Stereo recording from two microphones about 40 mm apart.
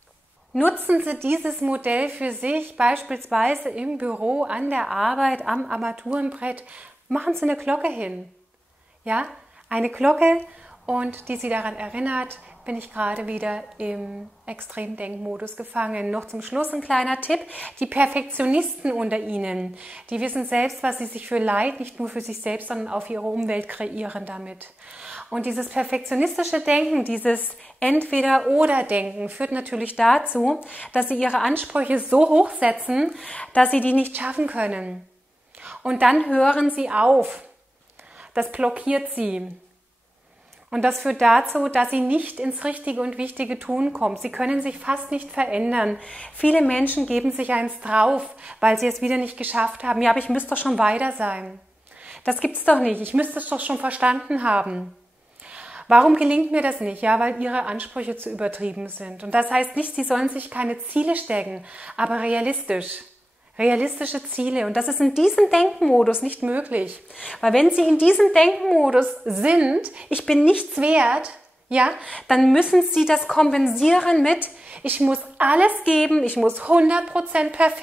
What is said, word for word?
Nutzen Sie dieses Modell für sich, beispielsweise im Büro, an der Arbeit, am Armaturenbrett. Machen Sie eine Glocke hin. Ja, eine Glocke, und die Sie daran erinnert, bin ich gerade wieder im Extremdenkmodus gefangen. Noch zum Schluss ein kleiner Tipp. Die Perfektionisten unter Ihnen, die wissen selbst, was sie sich für Leid, nicht nur für sich selbst, sondern auch für ihre Umwelt kreieren damit. Und dieses perfektionistische Denken, dieses Entweder-oder-Denken führt natürlich dazu, dass Sie Ihre Ansprüche so hoch setzen, dass Sie die nicht schaffen können. Und dann hören Sie auf. Das blockiert Sie. Und das führt dazu, dass Sie nicht ins richtige und wichtige Tun kommen. Sie können sich fast nicht verändern. Viele Menschen geben sich eins drauf, weil sie es wieder nicht geschafft haben. Ja, aber ich müsste doch schon weiter sein. Das gibt's doch nicht. Ich müsste es doch schon verstanden haben. Warum gelingt mir das nicht? Ja, weil Ihre Ansprüche zu übertrieben sind. Und das heißt nicht, Sie sollen sich keine Ziele stecken, aber realistisch. Realistische Ziele. Und das ist in diesem Denkmodus nicht möglich. Weil wenn Sie in diesem Denkmodus sind, ich bin nichts wert, ja, dann müssen Sie das kompensieren mit, ich muss alles geben, ich muss hundert Prozent perfekt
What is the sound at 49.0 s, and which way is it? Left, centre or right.
A woman's voice, right.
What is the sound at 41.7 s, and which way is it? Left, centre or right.
A woman's voice, right.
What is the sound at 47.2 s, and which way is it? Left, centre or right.
A woman's voice, right.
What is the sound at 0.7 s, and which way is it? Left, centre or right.
Speech, right.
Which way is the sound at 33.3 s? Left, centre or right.
Left.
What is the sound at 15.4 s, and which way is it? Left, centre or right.
A woman's voice, right.